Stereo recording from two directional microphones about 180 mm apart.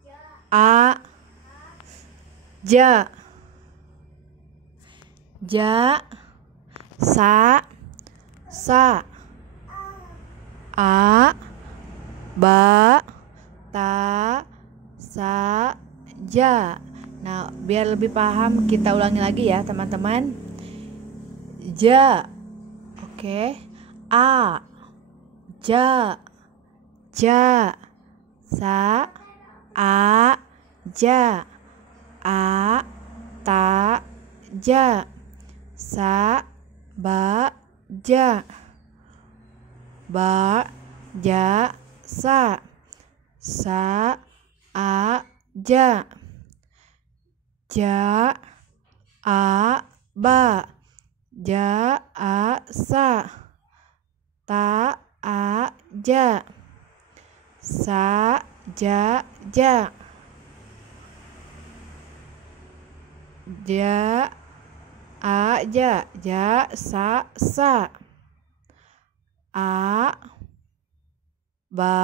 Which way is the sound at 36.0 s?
40° right (ahead or behind).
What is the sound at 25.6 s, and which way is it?
Speech, 30° right (ahead or behind).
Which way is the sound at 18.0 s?
35° right (ahead or behind).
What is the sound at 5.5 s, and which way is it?
Speech, 30° right (ahead or behind).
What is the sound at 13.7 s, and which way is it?
Speech, 40° right (ahead or behind).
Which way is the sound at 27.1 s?
40° right (ahead or behind).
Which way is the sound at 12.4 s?
65° right (ahead or behind).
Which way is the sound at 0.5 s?
40° right (ahead or behind).